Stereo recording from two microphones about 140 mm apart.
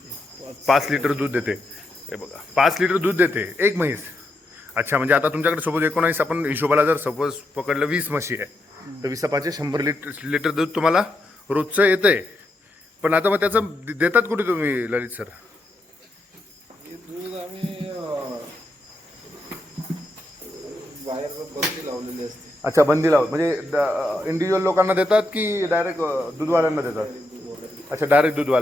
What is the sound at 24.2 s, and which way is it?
Speech, 20° right (ahead or behind).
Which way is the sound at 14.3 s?
15° right (ahead or behind).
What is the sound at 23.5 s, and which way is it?
Speech, 5° right (ahead or behind).